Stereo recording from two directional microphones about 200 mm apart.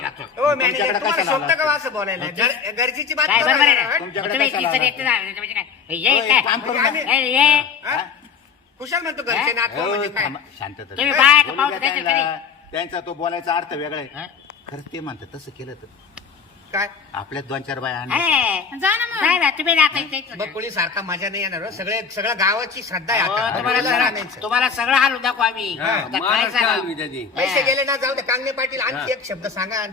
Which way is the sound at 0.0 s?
15° right (ahead or behind).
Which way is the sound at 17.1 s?
10° left (ahead or behind).